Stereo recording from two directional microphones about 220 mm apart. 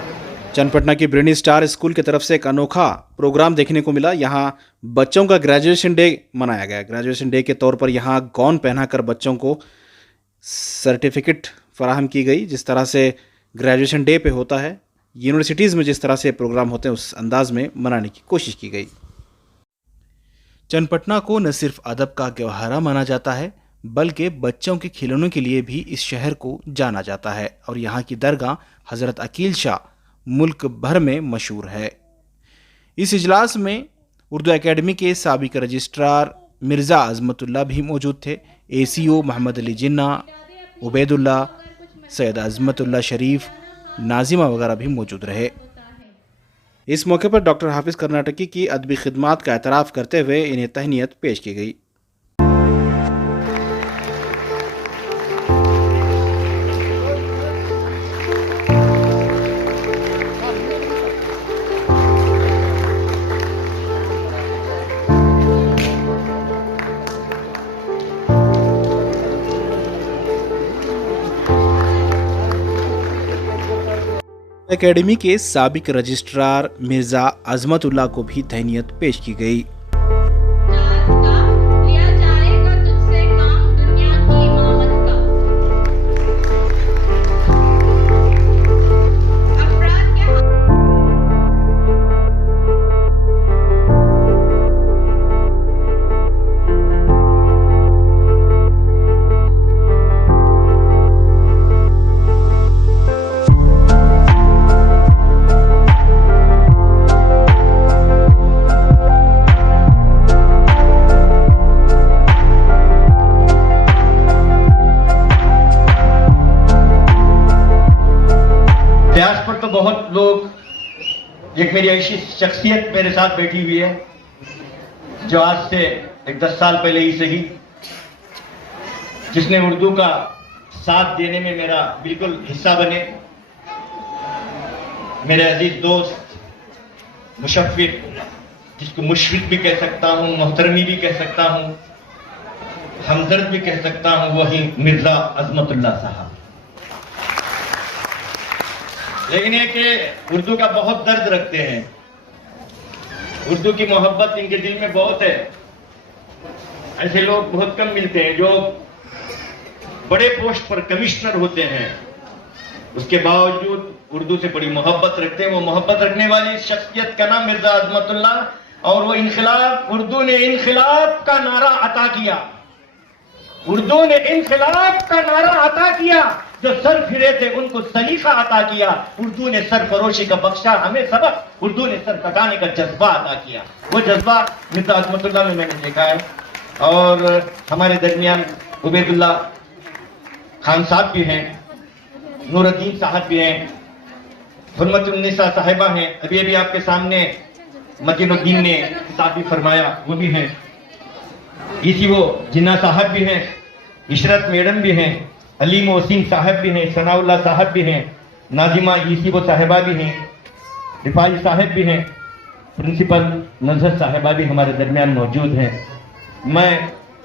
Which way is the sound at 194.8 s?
20° left (ahead or behind).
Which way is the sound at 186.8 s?
20° left (ahead or behind).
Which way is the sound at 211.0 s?
25° left (ahead or behind).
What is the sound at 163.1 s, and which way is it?
A man's voice, 35° left (ahead or behind).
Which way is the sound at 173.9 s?
20° left (ahead or behind).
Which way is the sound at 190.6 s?
20° left (ahead or behind).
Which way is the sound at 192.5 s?
20° left (ahead or behind).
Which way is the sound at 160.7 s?
35° left (ahead or behind).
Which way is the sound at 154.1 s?
35° left (ahead or behind).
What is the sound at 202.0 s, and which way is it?
A man's voice, 25° left (ahead or behind).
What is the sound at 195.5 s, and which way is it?
A man's voice, 20° left (ahead or behind).